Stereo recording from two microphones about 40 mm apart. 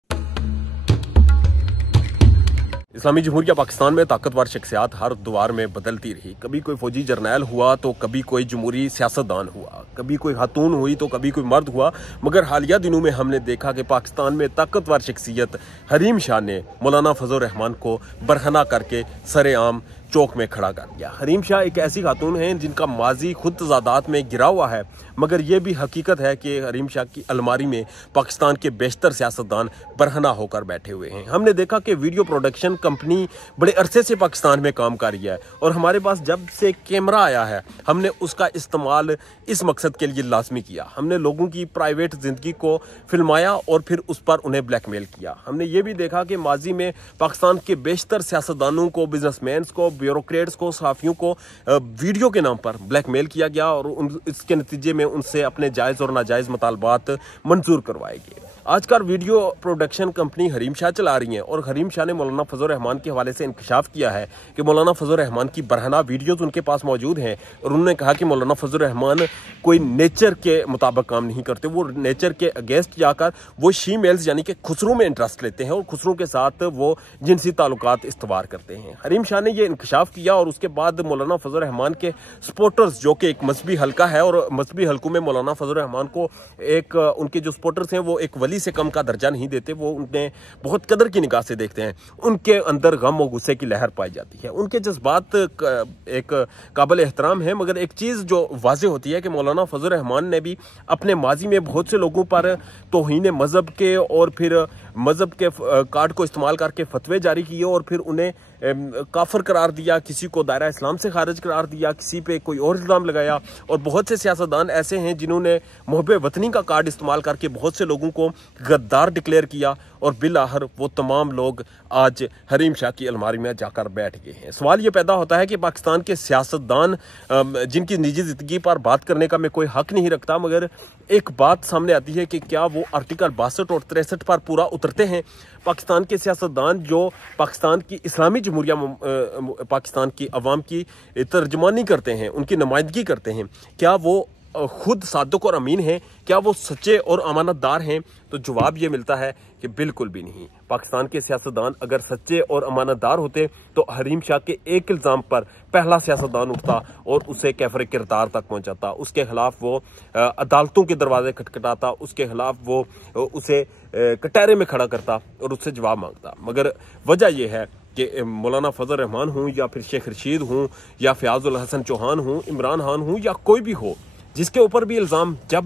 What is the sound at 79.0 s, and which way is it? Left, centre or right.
Speech, left.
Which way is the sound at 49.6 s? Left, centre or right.
Left.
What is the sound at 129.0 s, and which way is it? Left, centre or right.
Speech, left.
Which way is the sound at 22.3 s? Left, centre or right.
Left.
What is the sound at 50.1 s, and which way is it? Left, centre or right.
Speech, centre.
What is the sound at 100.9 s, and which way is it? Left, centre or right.
Speech, left.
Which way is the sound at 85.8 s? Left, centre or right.
Left.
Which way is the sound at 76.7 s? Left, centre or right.
Left.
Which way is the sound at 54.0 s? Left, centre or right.
Left.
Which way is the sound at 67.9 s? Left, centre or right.
Left.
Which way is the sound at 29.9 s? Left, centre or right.
Centre.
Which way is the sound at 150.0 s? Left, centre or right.
Left.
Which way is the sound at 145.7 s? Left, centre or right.
Left.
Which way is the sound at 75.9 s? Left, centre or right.
Left.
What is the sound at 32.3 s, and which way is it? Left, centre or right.
Speech, left.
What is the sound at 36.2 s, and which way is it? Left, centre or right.
Speech, left.